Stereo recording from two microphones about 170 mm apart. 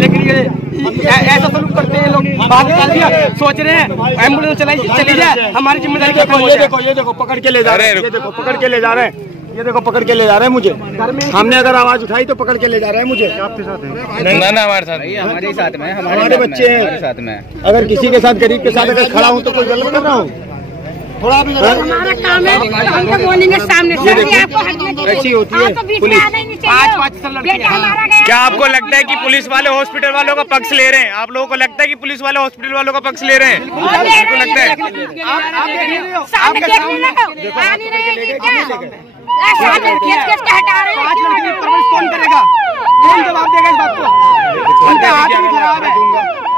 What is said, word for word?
लेकिन ये ऐसा सलूक करते हैं लोग। बात निकाल दिया, सोच रहे हैं एम्बुलेंस चलाई चली जाए, हमारी जिम्मेदारी खत्म हो जाए। देखो ये देखो पकड़ के ले जा रहे हैं, ये देखो पकड़ के ले जा रहे हैं, ये देखो पकड़ के ले जा रहे हैं मुझे। हमने अगर आवाज उठाई तो पकड़ के ले जा रहे हैं मुझे। आपके साथ है? ना ना हमारे साथ, हमारे साथ में हमारे बच्चे हैं साथ में। अगर किसी के साथ गरीब के साथ अगर खड़ा हूँ तो कोई गलत कर रहा हूँ? थोड़ा भी हमारा काम है, हम तो बोलेंगे सामने से। ऐसी होती है पुलिस। पाँच पाँच साल लड़के। क्या आपको लगता है कि पुलिस वाले हॉस्पिटल वालों का पक्ष ले रहे हैं? आप लोगों को लगता है कि पुलिस वाले हॉस्पिटल वालों का पक्ष ले रहे हैं? आपको लगता है? कौन करेगा? कौन जवाब देगा इस बात को?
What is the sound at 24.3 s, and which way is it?
Speech, centre (ahead or behind).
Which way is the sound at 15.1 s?
90° left.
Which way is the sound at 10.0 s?
35° right (ahead or behind).